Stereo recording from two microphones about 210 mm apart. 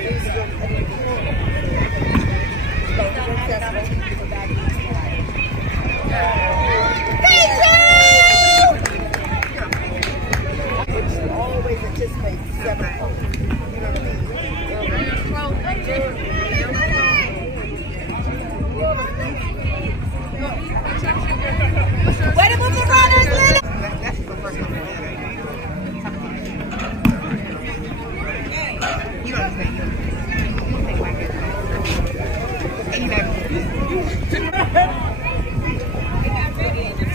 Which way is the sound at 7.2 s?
35° right (ahead or behind).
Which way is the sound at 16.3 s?
45° right (ahead or behind).